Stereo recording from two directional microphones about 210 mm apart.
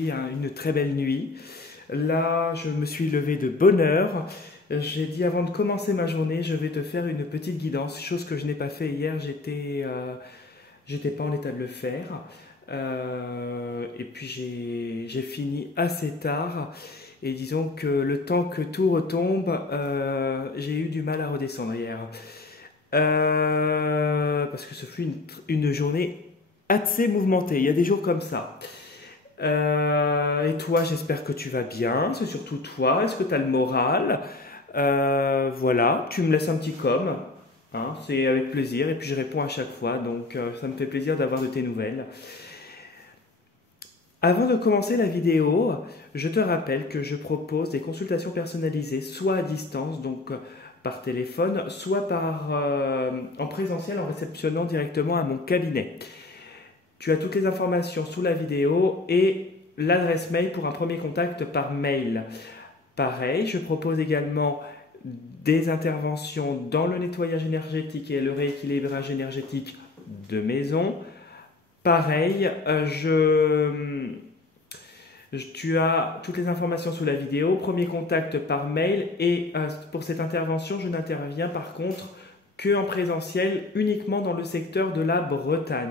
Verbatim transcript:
une très belle nuit. Là, je me suis levé de bonne heure. J'ai dit avant de commencer ma journée, je vais te faire une petite guidance, chose que je n'ai pas fait hier, j'étais euh, j'étais pas en état de le faire. Euh, et puis j'ai fini assez tard. Et disons que le temps que tout retombe, euh, j'ai eu du mal à redescendre hier. Euh, parce que ce fut une, une journée assez mouvementée. Il y a des jours comme ça. Euh, et toi, j'espère que tu vas bien. C'est surtout toi. Est-ce que tu as le moral? euh, Voilà, tu me laisses un petit com. Hein, c'est avec plaisir. Et puis je réponds à chaque fois. Donc euh, ça me fait plaisir d'avoir de tes nouvelles. Avant de commencer la vidéo, je te rappelle que je propose des consultations personnalisées, soit à distance, donc par téléphone, soit par, euh, en présentiel en réceptionnant directement à mon cabinet. Tu as toutes les informations sous la vidéo et l'adresse mail pour un premier contact par mail. Pareil, je propose également des interventions dans le nettoyage énergétique et le rééquilibrage énergétique de maison. Pareil, euh, je, je, tu as toutes les informations sous la vidéo, premier contact par mail et euh, pour cette intervention, je n'interviens par contre qu'en présentiel uniquement dans le secteur de la Bretagne.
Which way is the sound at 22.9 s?
45° left (ahead or behind).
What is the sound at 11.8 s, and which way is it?
A man's voice, 50° left (ahead or behind).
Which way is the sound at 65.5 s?
50° left (ahead or behind).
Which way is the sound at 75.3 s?
55° left (ahead or behind).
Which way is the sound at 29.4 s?
50° left (ahead or behind).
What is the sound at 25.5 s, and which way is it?
Speech, 50° left (ahead or behind).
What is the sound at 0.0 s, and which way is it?
A man's voice, 50° left (ahead or behind).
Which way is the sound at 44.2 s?
50° left (ahead or behind).